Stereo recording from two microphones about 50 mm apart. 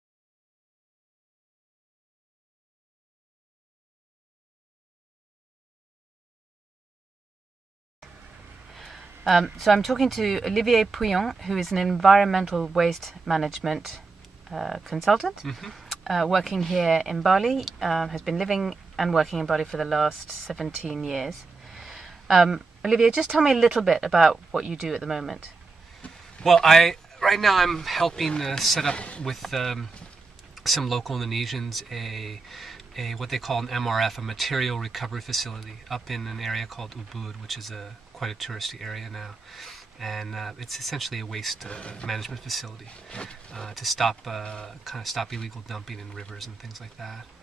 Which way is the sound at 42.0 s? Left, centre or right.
Centre.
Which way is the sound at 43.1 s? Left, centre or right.
Centre.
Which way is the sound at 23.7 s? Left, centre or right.
Centre.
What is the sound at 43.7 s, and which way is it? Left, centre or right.
Speech, centre.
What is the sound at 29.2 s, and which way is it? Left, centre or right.
Speech, centre.